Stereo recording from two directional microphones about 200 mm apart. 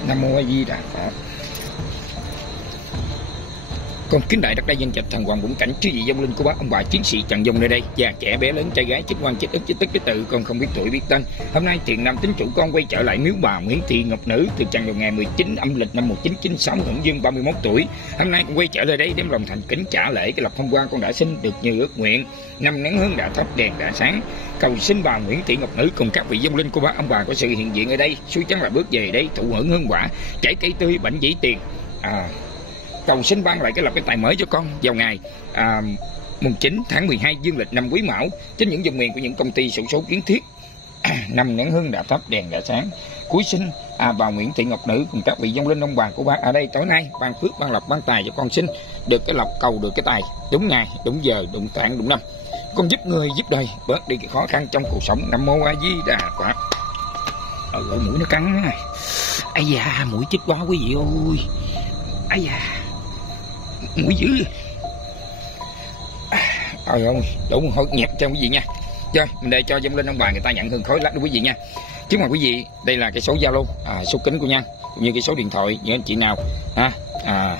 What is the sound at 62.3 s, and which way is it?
Speech, 50° left (ahead or behind).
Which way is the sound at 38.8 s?
45° left (ahead or behind).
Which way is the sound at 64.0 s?
45° left (ahead or behind).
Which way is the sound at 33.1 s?
45° left (ahead or behind).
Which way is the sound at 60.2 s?
35° left (ahead or behind).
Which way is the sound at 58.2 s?
60° left (ahead or behind).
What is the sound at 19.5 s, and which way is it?
Speech, 50° left (ahead or behind).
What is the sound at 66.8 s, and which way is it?
A man's voice, 45° left (ahead or behind).